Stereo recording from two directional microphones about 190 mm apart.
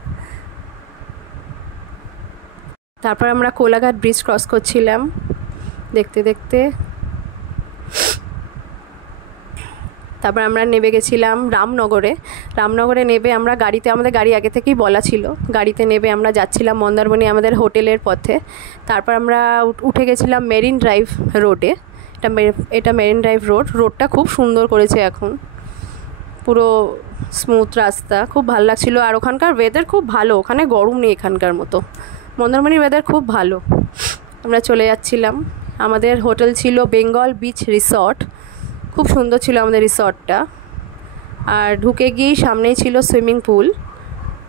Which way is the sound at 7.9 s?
50° right (ahead or behind).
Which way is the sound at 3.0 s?
60° right (ahead or behind).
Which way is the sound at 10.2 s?
60° right (ahead or behind).